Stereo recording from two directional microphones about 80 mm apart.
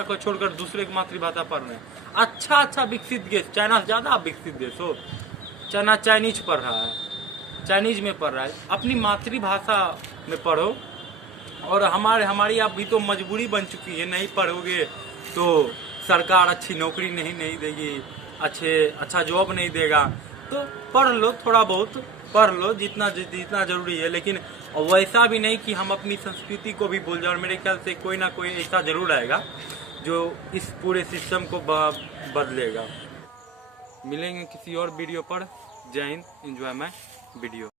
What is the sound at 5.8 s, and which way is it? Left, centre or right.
Speech, left.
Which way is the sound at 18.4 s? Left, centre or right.
Centre.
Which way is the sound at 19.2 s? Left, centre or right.
Left.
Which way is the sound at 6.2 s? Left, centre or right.
Centre.